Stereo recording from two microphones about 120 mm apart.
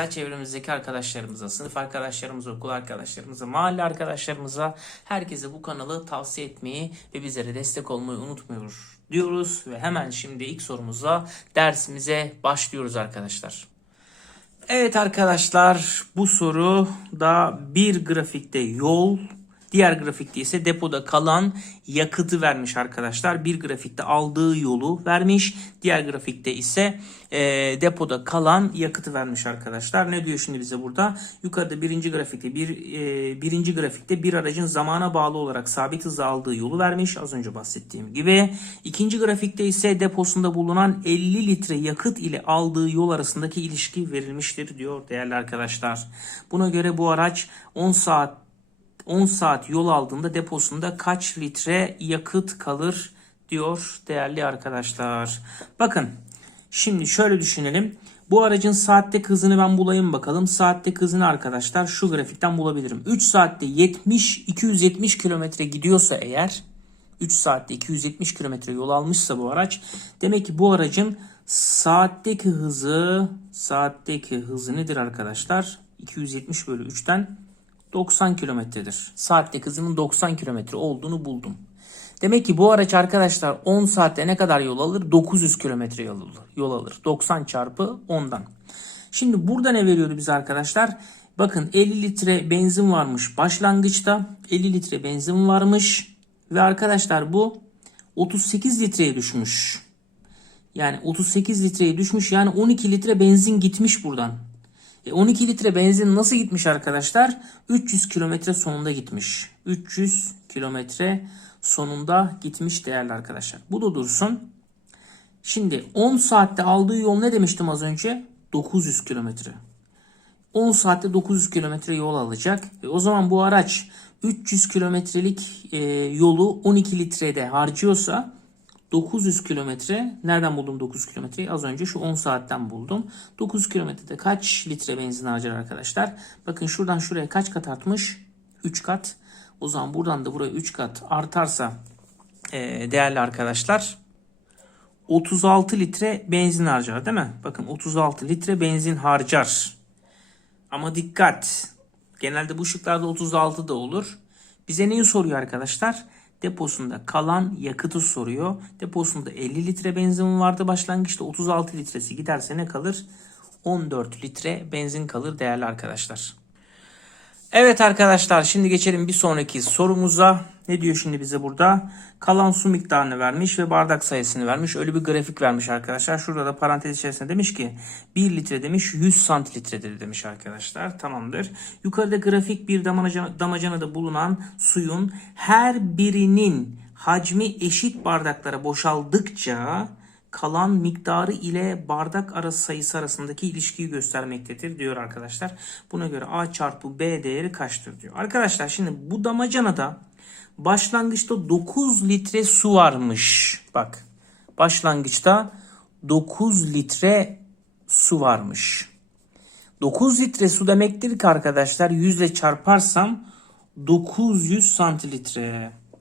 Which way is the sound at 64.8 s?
35° right (ahead or behind).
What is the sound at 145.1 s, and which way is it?
Speech, 5° right (ahead or behind).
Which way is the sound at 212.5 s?
40° right (ahead or behind).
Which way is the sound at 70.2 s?
30° right (ahead or behind).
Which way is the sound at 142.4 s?
Centre (ahead or behind).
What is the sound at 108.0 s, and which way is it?
Speech, 25° right (ahead or behind).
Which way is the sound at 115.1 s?
30° right (ahead or behind).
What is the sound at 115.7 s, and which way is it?
Speech, 30° right (ahead or behind).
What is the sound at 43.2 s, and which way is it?
Speech, 15° right (ahead or behind).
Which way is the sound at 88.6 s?
30° right (ahead or behind).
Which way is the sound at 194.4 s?
20° right (ahead or behind).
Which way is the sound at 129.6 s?
35° right (ahead or behind).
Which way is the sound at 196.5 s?
Centre (ahead or behind).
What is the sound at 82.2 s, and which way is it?
Speech, 25° right (ahead or behind).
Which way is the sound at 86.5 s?
20° right (ahead or behind).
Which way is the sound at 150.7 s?
5° right (ahead or behind).